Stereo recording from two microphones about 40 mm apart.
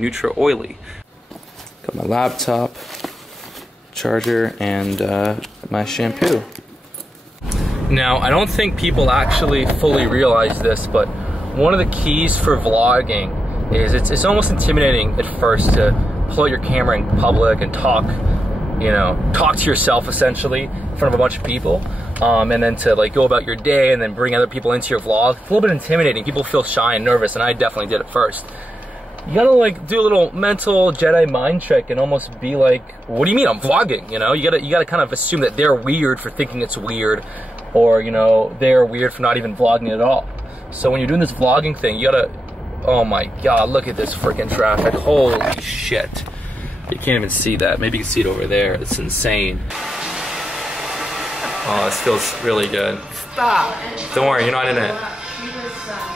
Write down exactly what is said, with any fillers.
Nutra Oily. Got my laptop, charger, and uh, my shampoo. Now, I don't think people actually fully realize this, but one of the keys for vlogging is it's, it's almost intimidating at first to pull out your camera in public and talk, you know, talk to yourself essentially in front of a bunch of people. Um, and then to like go about your day and then bring other people into your vlog. It's a little bit intimidating. People feel shy and nervous, and I definitely did at first. You gotta like do a little mental Jedi mind trick and almost be like, what do you mean I'm vlogging? You know, you gotta you gotta kind of assume that they're weird for thinking it's weird, or you know, they're weird for not even vlogging at all. So when you're doing this vlogging thing, you gotta, oh my god, look at this freaking traffic. Holy shit. You can't even see that. Maybe you can see it over there. It's insane. Oh, this feels really good. Stop. Don't worry, you're not in it.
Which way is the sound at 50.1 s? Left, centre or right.
Centre.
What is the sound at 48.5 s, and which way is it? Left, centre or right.
Speech, left.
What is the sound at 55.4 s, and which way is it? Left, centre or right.
Music, right.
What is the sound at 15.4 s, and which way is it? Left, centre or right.
Speech, right.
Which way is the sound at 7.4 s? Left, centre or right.
Centre.